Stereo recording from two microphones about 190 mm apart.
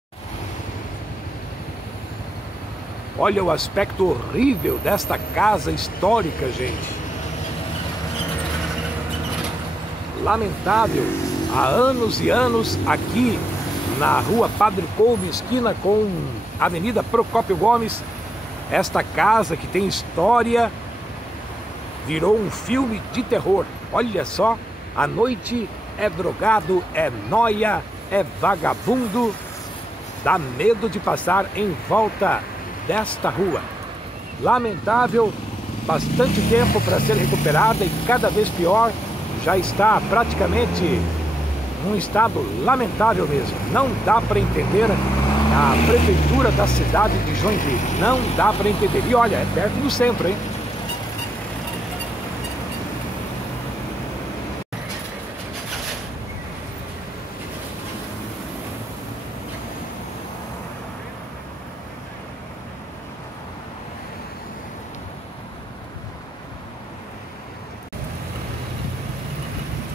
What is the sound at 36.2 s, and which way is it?
Speech, 35° left (ahead or behind).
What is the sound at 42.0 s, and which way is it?
Speech, 10° left (ahead or behind).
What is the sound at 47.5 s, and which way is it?
Speech, 45° left (ahead or behind).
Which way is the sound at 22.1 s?
5° left (ahead or behind).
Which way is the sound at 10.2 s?
5° right (ahead or behind).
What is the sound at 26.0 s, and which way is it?
Speech, 5° left (ahead or behind).